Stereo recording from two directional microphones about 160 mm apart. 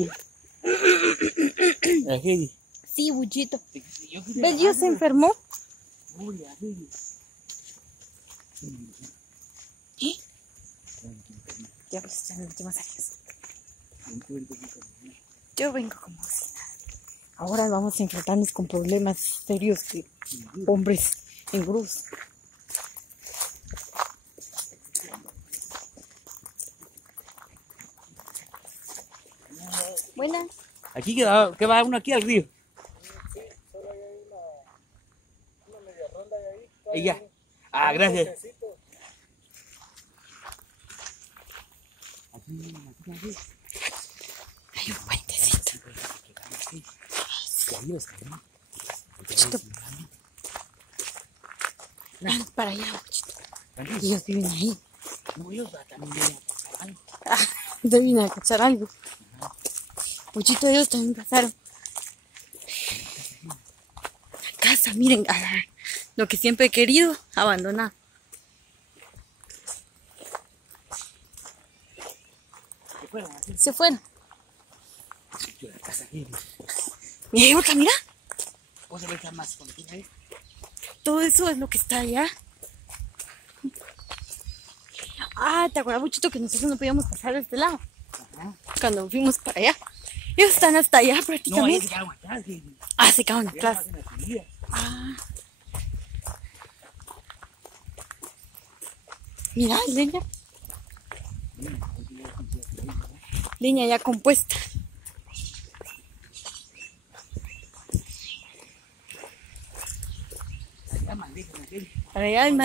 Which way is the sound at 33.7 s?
55° left (ahead or behind).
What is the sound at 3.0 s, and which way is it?
Speech, 75° left (ahead or behind).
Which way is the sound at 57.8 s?
25° left (ahead or behind).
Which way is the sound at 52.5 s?
15° left (ahead or behind).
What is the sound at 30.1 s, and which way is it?
Speech, 30° left (ahead or behind).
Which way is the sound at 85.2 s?
5° right (ahead or behind).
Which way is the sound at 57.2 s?
20° left (ahead or behind).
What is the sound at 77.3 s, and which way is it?
Speech, 10° left (ahead or behind).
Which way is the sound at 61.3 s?
25° left (ahead or behind).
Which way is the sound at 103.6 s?
5° left (ahead or behind).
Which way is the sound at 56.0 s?
20° left (ahead or behind).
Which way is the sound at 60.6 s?
25° left (ahead or behind).